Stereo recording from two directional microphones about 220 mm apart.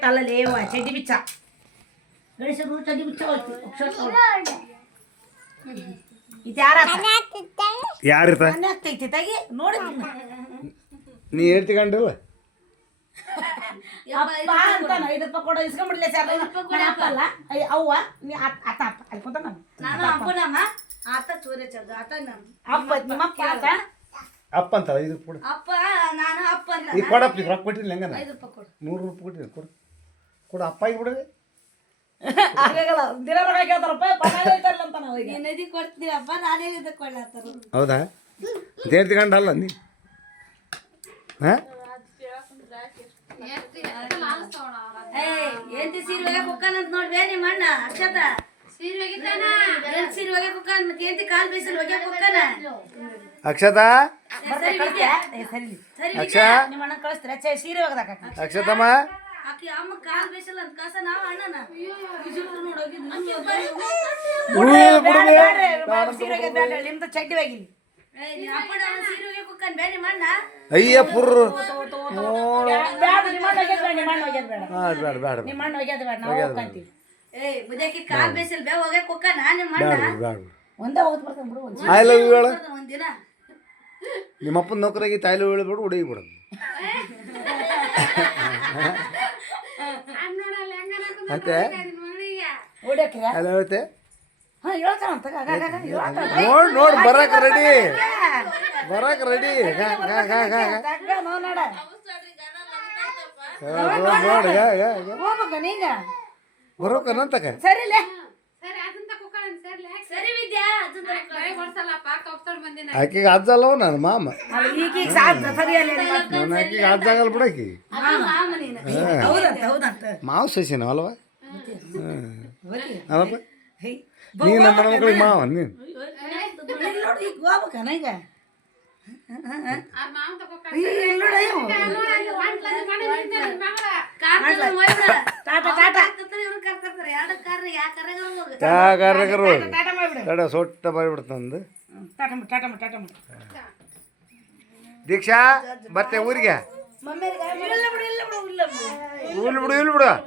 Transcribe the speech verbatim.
त्याला लेवा चड्डी बिच्चा गणेश चड्डी बिच्चा ಯಾರಿತ ನೋಡಿ ನೀ ಹೇಳ್ತಿ ಕಂಡಲ್ಲ ಅಪ್ಪ ಅಂತ ಐದು ರೂಪಾಯಿ ಕೊಡೋ ಇಸ್ಕೊಂಡ್ಬಿಡ್ಲೆ ಸರ್ ಐದು ರೂಪಾಯಿ ಅಪ್ಪಲ್ಲ ಅವ್ವ ನೀ ಆತ ಅಪ್ಪ ಅಲ್ಲಿ ಕೂತ ನಾನು ಅಪ್ಪನಮ್ಮ ಆತ ಚೋರೆ ಚರ್ದ ಆತ ನಾನು ಅಪ್ಪ ನಿಮ್ಮ ಅಪ್ಪ ಆತ ಅಪ್ಪ ಅಂತ ಐದು ರೂಪಾಯಿ ಕೊಡು ಅಪ್ಪ ನಾನು ಅಪ್ಪ ಅಂತ ಈ ಕೊಡಪ್ಪ ರೊಕ್ಕ ಕೊಟ್ಟಿಲ್ಲ ಹೆಂಗ ಐದು ರೂಪಾಯಿ ಕೊಡು ನೂರು ರೂಪಾಯಿ ಕೊಟ್ಟಿಲ್ಲ ಕೊಡು ಕೊಡು ಅಪ್ಪ ಆಗಿ ಬಿಡೋದು ಆಗಲ್ಲ ದಿನ ರೊಕ್ಕ ಕೇಳ್ತಾರಪ್ಪ ಪಣ ಹೇಳ್ತಾರಲ್ಲ ಅಂತ ನಾವು ಈಗ ನದಿ ಕೊಡ್ತೀರಪ್ಪ ನಾನೇ ಇದು ಕೊಡ್ಲಾತಾರ ಹೌದಾ ಹೇಳ್ತಿ ಕಂಡಲ್ಲ ನೀ ಹಾ ఏంటి సీరువగా కుక్కనంత ನೋಡ್ಬೇ ನಿಮ್ಮ ಅಣ್ಣ ಅಕ್ಷತ ಸೀರುವಗಿತಾನ ಎಲ್ ಸೀರುವಗ ಕುಕ್ಕನ ಮತ್ತೆ ఏంటి ಕಾಲ್ ಬೀಸಲು ಹೋಗ್ಯ ಕುಕ್ಕನ ಅಕ್ಷತ ಸರಿ ಬಿಡ್ತೀಯಾ ಸರಿ ಸರಿ ಅಕ್ಷ ನಿಮ್ಮ ಅಣ್ಣ ಕಳಿಸ್ತಾರೆ ಚೇ ಸೀರುವಗದ ಅಕ್ಷತಮ್ಮ ಆಕಿ ಅಮ್ಮ ಕಾಲ್ ಬೀಸಲು ಅಂತ ಕಾಸ ನಾವು ಅಣ್ಣನ ಬಿಜುಟ್ರು ನೋಡೋಗಿ ಉಳಿ ಸೀರುವಗ ಬೇಡ ನಿಮ್ದು ಚಡ್ಡಿ ಹೋಗಿಲಿ ಏ ಅಪ್ಪನ ಸೀರುವಗ ಕುಕ್ಕನ ಬೇ ನಿಮ್ಮ ಅಣ್ಣ ಅಯ್ಯ ಪುರ್ ಬೇಡ ನಿಮ್ಮ ಅಣ್ಣ ಹೋಗ್ಯದ ಬೇಡ ನಿಮ್ಮ ಅಣ್ಣ ಹೋಗ್ಯದ ಬೇಡ ಹಾ ಬೇಡ ಬೇಡ ನಿಮ್ಮ ಅಣ್ಣ ಹೋಗ್ಯದ ಬೇಡ ನಾವು ಹೋಗ್ಕಂತೀವಿ ಏ ಮುದಕ್ಕೆ ಕಾಲ್ ಬೇಸಲ್ ಬೇ ಹೋಗೇ ಕುಕ್ಕನ ನಿಮ್ಮ ಅಣ್ಣ ಬೇಡ ಒಂದ ಹೋಗ್ತ ಬರ್ತಾನೆ ಬಿಡು ಒಂದು ಐ ಲವ್ ಯು ಹೇಳ ಒಂದು ದಿನ ನಿಮ್ಮ ಅಪ್ಪನ ನೌಕರಿಗೆ ಐ ಲವ್ ಯು ಹೇಳ್ಬಿಡು ಉಡಿ ಬಿಡು ಅನ್ನೋಡಲ್ಲ ಹೆಂಗನ ಮತ್ತೆ ಉಡಕ್ಕೆ ಅಲ್ಲ ಹೇಳ್ತೆ ಹಾ ಹೇಳ್ತಾನ ಅಂತ ನೋಡ್ ನೋಡ್ ಬರಕ ರೆಡಿ ಬರಕ ರೆಡಿ ಗಾ ಗಾ ಗಾ ಗಾ ತಕ್ಕ ನೋ ನೋಡ ನೋಡ್ ಗಾ ಗಾ ಹೋಗಕ ನೀಗ ಬರೋಕ ನಂತಕ ಸರಿಲೇ ಸರಿ ಅದಂತ ಕುಕ್ಕಣ ಸರಿಲೇ ಸರಿ ವಿದ್ಯಾ ಅದಂತ ಕೈ ಹೊರಸಲ್ಲಪ್ಪ ಕಪ್ತಡ್ ಬಂದಿನ ಆಕಿಗೆ ಅಜ್ಜಲ್ಲವ ನನ್ನ ಮಾಮ ಈಕಿಗೆ ಸಾತ್ ಸರಿಯಲ್ಲ ನನ್ನ ಆಕಿಗೆ ಅಜ್ಜಾಗಲ್ಲ ಬಿಡಕಿ ಮಾಮ ನೀನು ಹೌದಂತ ಹೌದಂತ ಮಾವ ಸಸಿನ ಅಲ್ವಾ ಅಲ್ಲಪ್ಪ ಹೇ ನೀ ನಮ್ಮ ಮಕ್ಕಳಿಗೆ ಮಾವ ನೀನು ನೋಡಿ ಈಗ ಹೋಗ್ಬೇಕ ನೈಗ ಆ ಮಾವ ತಗೋಕ ನೋಡಿ ಅಯ್ಯೋ ಟಾಟಾ ಟಾಟಾ ಇವರು ಕರ್ಕರ್ತಾರೆ ಎರಡು ಕಾರ್ ಯಾ ಕರೆಗರ ಹೋಗ ಯಾ ಕರೆಗರ ಹೋಗ ಟಾಟಾ ಮಾಡಿಬಿಡು ಟಾಟಾ ಸೊಟ್ಟ ಮಾಡಿಬಿಡ್ತಂದು ಟಾಟಾ ಟಾಟಾ ಟಾಟಾ ದೀಕ್ಷಾ ಬರ್ತೆ ಊರಿಗೆ ಮಮ್ಮಿಗೆ ಇಲ್ಲ ಬಿಡು ಇಲ್ಲ ಬಿಡು ಇಲ್ಲ ಬಿಡು ಇಲ್ಲ ಬಿಡು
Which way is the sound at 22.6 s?
10° left (ahead or behind).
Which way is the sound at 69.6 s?
65° left (ahead or behind).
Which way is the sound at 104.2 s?
25° left (ahead or behind).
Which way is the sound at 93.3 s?
25° left (ahead or behind).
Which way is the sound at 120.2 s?
35° left (ahead or behind).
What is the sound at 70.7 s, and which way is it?
Speech, 25° left (ahead or behind).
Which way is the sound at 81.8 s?
25° left (ahead or behind).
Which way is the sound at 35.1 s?
30° right (ahead or behind).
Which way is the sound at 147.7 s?
35° right (ahead or behind).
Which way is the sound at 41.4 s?
55° left (ahead or behind).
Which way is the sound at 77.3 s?
65° left (ahead or behind).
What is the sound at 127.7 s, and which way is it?
A woman's voice, 30° right (ahead or behind).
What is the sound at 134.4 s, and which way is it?
Speech, 5° right (ahead or behind).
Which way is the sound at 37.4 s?
55° left (ahead or behind).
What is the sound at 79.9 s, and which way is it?
Speech, 25° left (ahead or behind).